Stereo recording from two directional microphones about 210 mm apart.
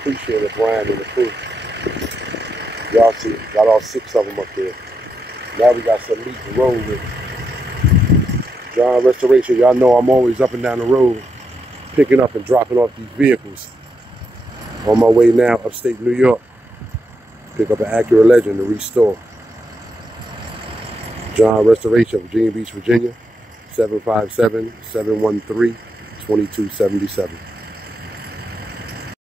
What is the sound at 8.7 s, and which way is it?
Speech, 5° right (ahead or behind).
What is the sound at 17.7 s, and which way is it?
Speech, 10° right (ahead or behind).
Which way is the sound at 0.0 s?
50° right (ahead or behind).